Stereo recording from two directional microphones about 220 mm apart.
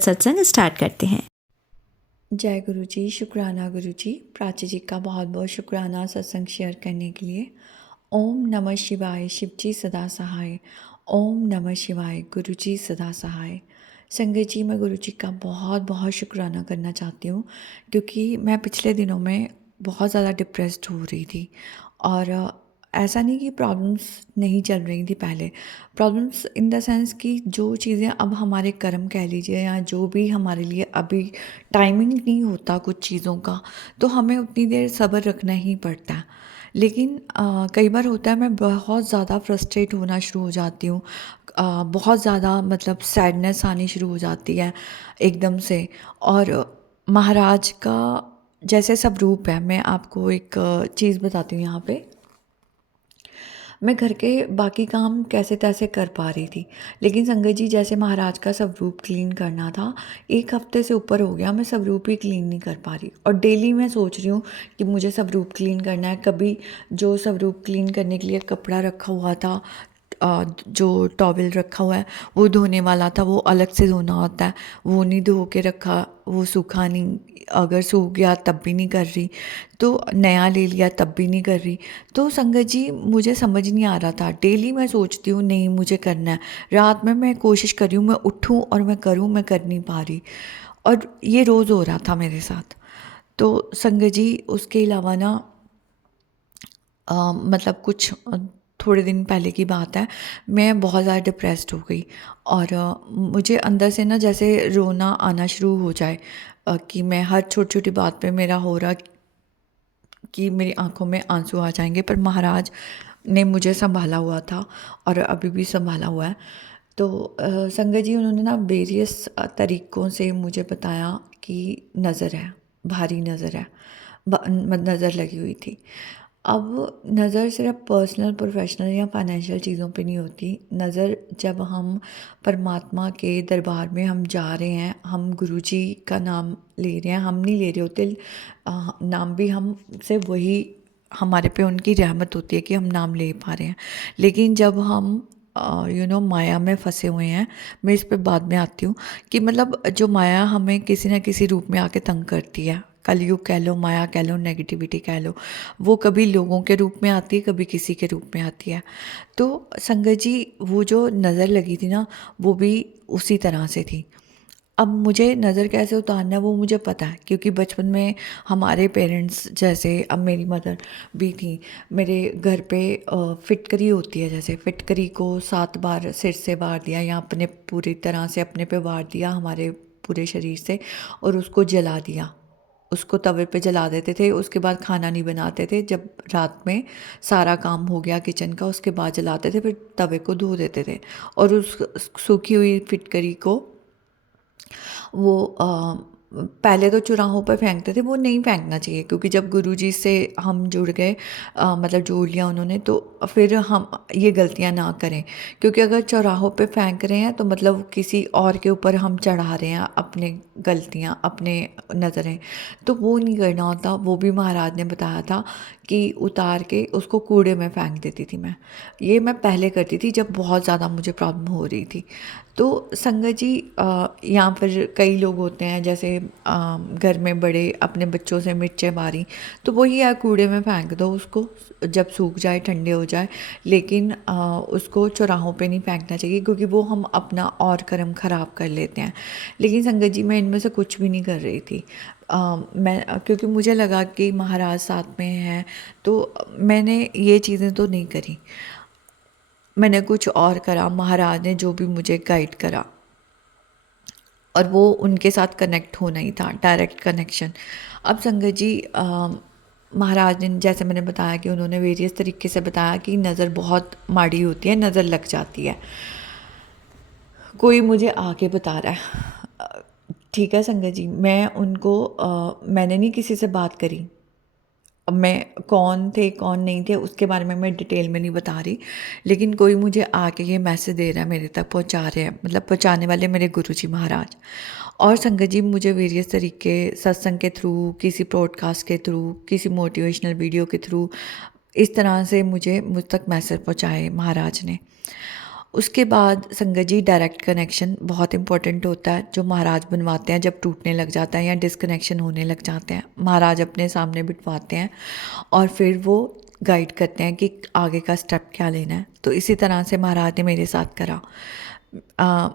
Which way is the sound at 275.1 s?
35° right (ahead or behind).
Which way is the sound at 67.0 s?
30° right (ahead or behind).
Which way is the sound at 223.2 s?
35° right (ahead or behind).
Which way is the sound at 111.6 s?
45° right (ahead or behind).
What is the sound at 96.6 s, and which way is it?
Speech, 45° right (ahead or behind).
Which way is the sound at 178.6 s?
35° right (ahead or behind).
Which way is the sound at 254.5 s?
40° right (ahead or behind).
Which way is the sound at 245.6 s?
40° right (ahead or behind).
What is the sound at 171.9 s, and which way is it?
Speech, 35° right (ahead or behind).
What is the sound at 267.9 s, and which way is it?
A woman's voice, 30° right (ahead or behind).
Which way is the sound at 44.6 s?
40° right (ahead or behind).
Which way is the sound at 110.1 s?
50° right (ahead or behind).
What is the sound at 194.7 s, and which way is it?
A woman's voice, 35° right (ahead or behind).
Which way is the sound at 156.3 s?
40° right (ahead or behind).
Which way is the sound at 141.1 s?
50° right (ahead or behind).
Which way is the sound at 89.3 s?
40° right (ahead or behind).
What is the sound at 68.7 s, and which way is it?
A woman's voice, 40° right (ahead or behind).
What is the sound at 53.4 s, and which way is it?
Speech, 30° right (ahead or behind).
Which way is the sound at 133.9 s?
35° right (ahead or behind).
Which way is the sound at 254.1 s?
40° right (ahead or behind).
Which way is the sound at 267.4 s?
35° right (ahead or behind).